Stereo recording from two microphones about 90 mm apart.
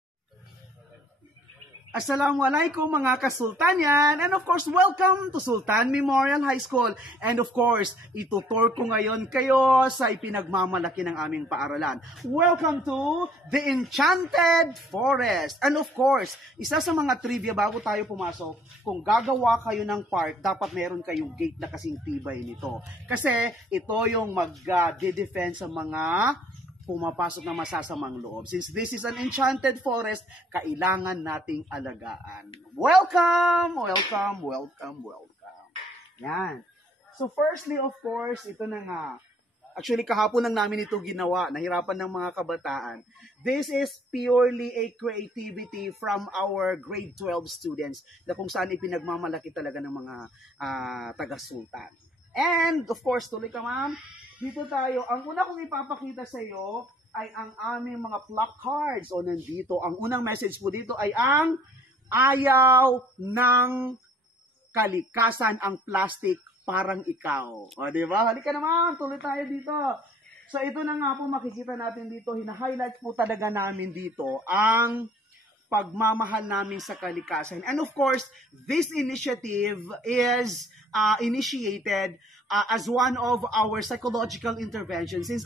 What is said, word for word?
Assalamualaikum mga kasultanyan, and of course, welcome to Sultan Memorial High School. And of course, itutur ko ngayon kayo sa ipinagmamalaki ng aming paaralan. Welcome to the Enchanted Forest. And of course, isa sa mga trivia bago tayo pumasok, kung gagawa kayo ng park, dapat meron kayong gate na kasing tibay nito. Kasi ito yung mag-defend sa mga pumapasok na masasamang loob. Since this is an enchanted forest, kailangan nating alagaan. Welcome! Welcome, welcome, welcome. Yan. So firstly, of course, ito na nga. Actually, kahapon lang namin ito ginawa. Nahirapan ng mga kabataan. This is purely a creativity from our grade twelve students na kung saan ipinagmamalaki talaga ng mga uh, taga-sultan. And, of course, tuloy ka, ma'am. Dito tayo, ang una kong ipapakita sa iyo ay ang aming mga placards. O nandito, ang unang message po dito ay ang ayaw ng kalikasan ang plastic parang ikaw. O diba? Halika naman, tuloy tayo dito. So ito na nga po makikita natin dito, hina-highlight po talaga namin dito ang pagmamahal namin sa kalikasan. And of course, this initiative is uh, initiated Uh, as one of our psychological interventions, since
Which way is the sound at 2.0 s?
5° right (ahead or behind).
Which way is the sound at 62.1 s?
25° right (ahead or behind).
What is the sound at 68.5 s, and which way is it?
Speech, 35° right (ahead or behind).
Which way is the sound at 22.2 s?
20° right (ahead or behind).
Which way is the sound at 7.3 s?
20° right (ahead or behind).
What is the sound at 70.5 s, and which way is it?
Speech, 20° right (ahead or behind).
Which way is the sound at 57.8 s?
20° right (ahead or behind).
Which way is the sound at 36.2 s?
10° left (ahead or behind).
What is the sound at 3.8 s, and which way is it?
Speech, 35° right (ahead or behind).